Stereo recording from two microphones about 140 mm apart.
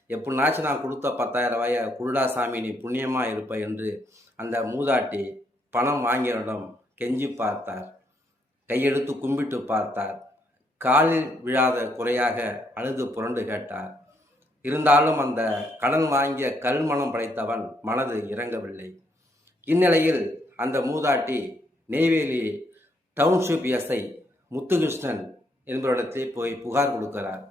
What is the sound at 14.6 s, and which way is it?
A man's voice, 15° right (ahead or behind).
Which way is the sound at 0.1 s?
15° right (ahead or behind).